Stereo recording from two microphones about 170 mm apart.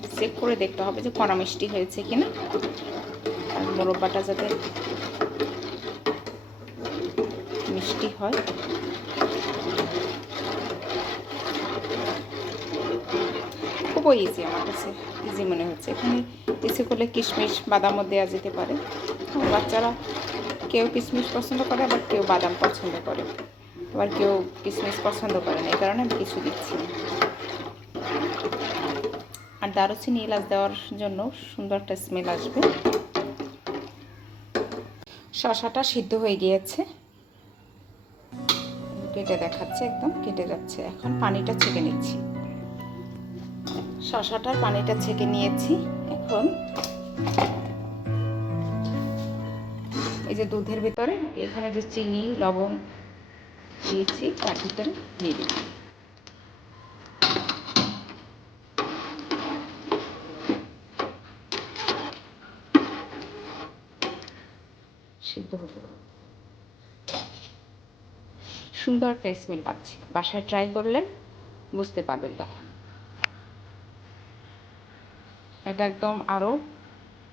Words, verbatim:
Check করে দেখতে হবে যে কড়া মিষ্টি হয়েছে কিনা, আর মোরব্বাটা যাতে মিষ্টি হয়। খুবই ইজি, আমার কাছে ইজি মনে হচ্ছে। এখানে ইচ্ছে করলে কিশমিশ বাদামও দেওয়া যেতে পারে। বাচ্চারা কেউ কিশমিশ পছন্দ করে, আবার কেউ বাদাম পছন্দ করে, আবার কেউ কিশমিশ পছন্দ করে না, এই কারণে আমি কিছু দিচ্ছি না। আর দারুচিনি এলাচ দেওয়ার জন্য সুন্দর একটা স্মেল আসবে। শসাটা সিদ্ধ হয়ে গিয়েছে, কেটে দেখাচ্ছে, একদম কেটে যাচ্ছে। এখন পানিটা ছেঁকে নিচ্ছি। শসাটার পানিটা ছেঁকে নিয়েছি। এখন এই যে দুধের ভিতরে এখানে যে চিনি লবণ দিয়েছি তার ভিতরে দিয়ে দিচ্ছি। সিদ্ধ হবে, সুন্দর একটা স্মেল পাচ্ছি। বাসায় ট্রাই করলেন বুঝতে পারবেন তখন। এটা একদম আরো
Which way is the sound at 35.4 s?
15° right (ahead or behind).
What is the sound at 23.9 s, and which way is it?
A woman's voice, 5° right (ahead or behind).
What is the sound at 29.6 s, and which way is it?
A woman's voice, 5° left (ahead or behind).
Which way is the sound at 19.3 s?
5° left (ahead or behind).